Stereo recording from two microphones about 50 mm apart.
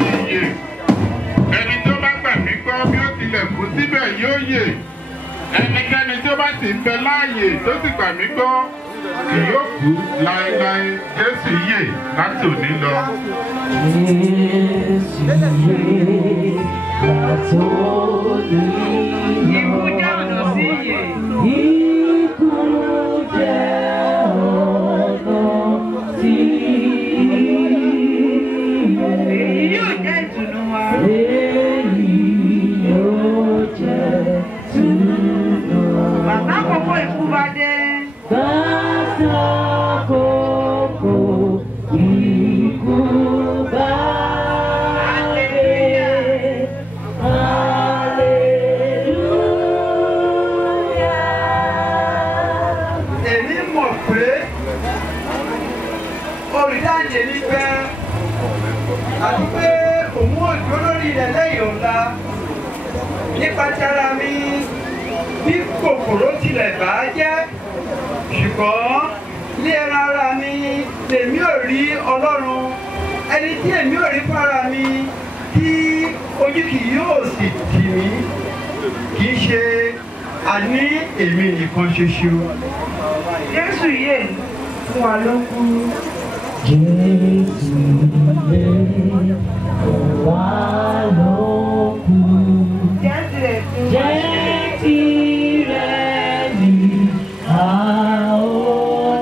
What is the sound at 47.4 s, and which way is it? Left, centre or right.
Music, left.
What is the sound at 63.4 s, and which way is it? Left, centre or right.
Speech, centre.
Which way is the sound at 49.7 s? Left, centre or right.
Centre.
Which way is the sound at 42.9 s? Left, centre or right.
Centre.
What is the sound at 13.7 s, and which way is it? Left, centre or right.
Music, right.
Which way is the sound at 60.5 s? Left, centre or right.
Centre.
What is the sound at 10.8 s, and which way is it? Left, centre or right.
Speech, right.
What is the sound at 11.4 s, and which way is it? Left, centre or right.
Speech, right.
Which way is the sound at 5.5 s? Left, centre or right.
Left.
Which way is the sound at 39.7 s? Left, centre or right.
Right.